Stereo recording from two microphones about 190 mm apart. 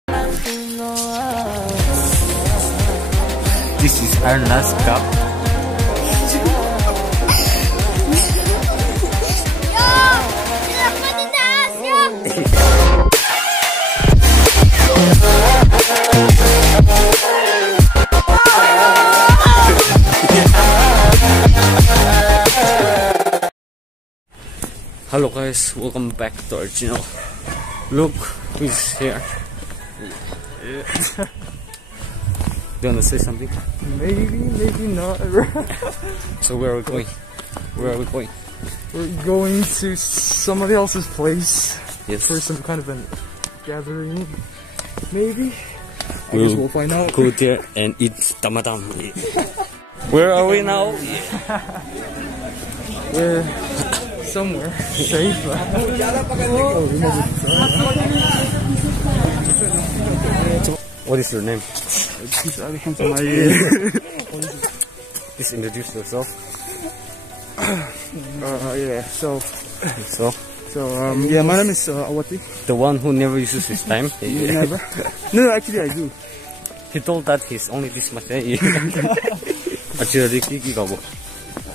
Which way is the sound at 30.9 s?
15° left (ahead or behind).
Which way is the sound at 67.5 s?
15° left (ahead or behind).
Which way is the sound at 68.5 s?
Centre (ahead or behind).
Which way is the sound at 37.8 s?
5° right (ahead or behind).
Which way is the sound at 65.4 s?
15° right (ahead or behind).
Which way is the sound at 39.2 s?
10° left (ahead or behind).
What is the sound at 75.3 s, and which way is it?
Speech, 10° left (ahead or behind).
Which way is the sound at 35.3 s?
20° left (ahead or behind).